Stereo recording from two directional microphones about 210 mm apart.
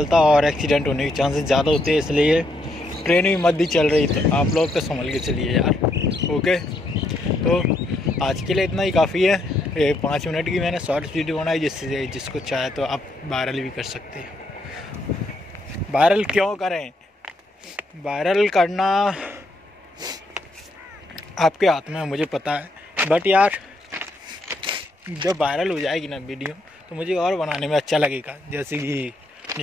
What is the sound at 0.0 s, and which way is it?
Speech, 5° right (ahead or behind).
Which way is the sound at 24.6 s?
25° right (ahead or behind).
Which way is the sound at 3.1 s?
5° left (ahead or behind).